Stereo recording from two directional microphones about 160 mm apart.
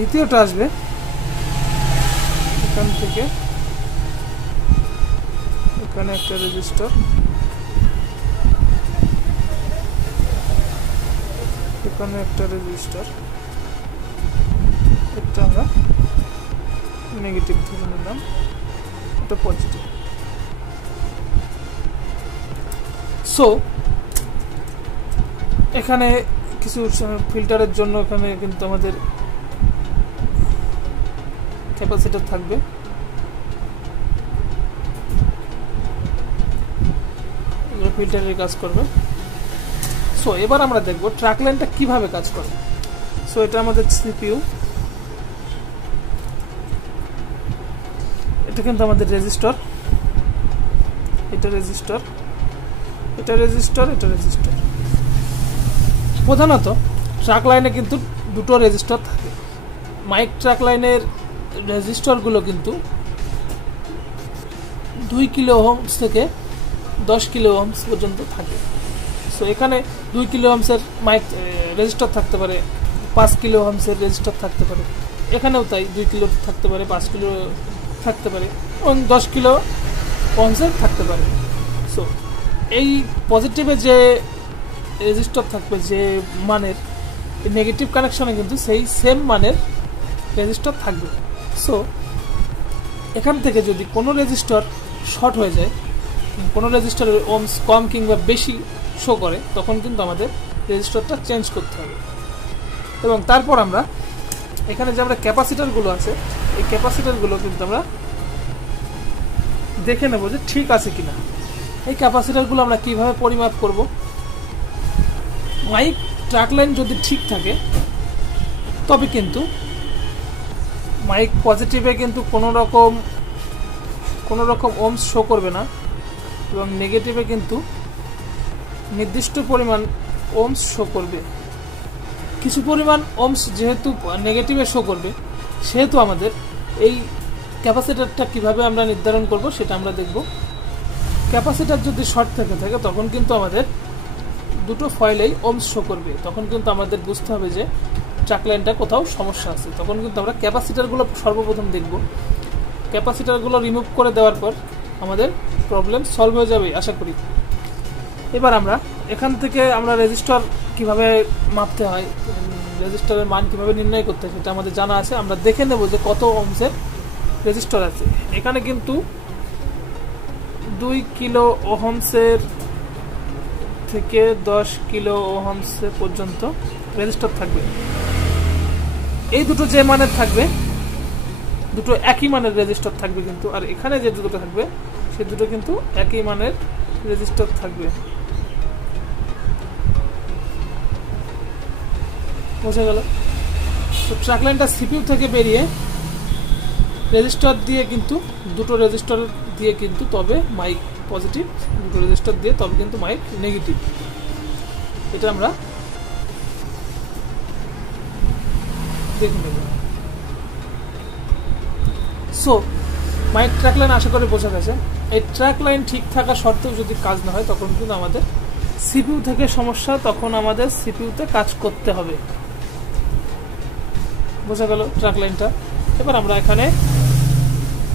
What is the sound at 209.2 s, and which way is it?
Speech, 25° left (ahead or behind).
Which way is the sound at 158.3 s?
15° left (ahead or behind).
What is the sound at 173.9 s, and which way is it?
Speech, 10° left (ahead or behind).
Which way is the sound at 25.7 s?
20° left (ahead or behind).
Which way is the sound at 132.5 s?
30° left (ahead or behind).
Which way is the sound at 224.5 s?
25° left (ahead or behind).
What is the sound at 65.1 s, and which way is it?
Speech, 30° left (ahead or behind).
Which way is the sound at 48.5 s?
15° left (ahead or behind).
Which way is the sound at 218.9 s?
10° left (ahead or behind).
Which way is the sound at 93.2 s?
30° left (ahead or behind).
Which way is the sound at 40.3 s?
25° left (ahead or behind).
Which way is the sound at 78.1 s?
30° left (ahead or behind).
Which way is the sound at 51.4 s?
15° left (ahead or behind).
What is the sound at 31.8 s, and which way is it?
Speech, 25° left (ahead or behind).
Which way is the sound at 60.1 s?
30° left (ahead or behind).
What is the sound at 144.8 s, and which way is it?
Speech, 25° left (ahead or behind).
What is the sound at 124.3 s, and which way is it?
Speech, 20° left (ahead or behind).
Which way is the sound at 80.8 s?
30° left (ahead or behind).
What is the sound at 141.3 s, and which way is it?
Speech, 25° left (ahead or behind).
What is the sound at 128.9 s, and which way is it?
Speech, 20° left (ahead or behind).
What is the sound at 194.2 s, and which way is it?
Speech, 30° left (ahead or behind).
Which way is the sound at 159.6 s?
15° left (ahead or behind).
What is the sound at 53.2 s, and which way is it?
Speech, 20° left (ahead or behind).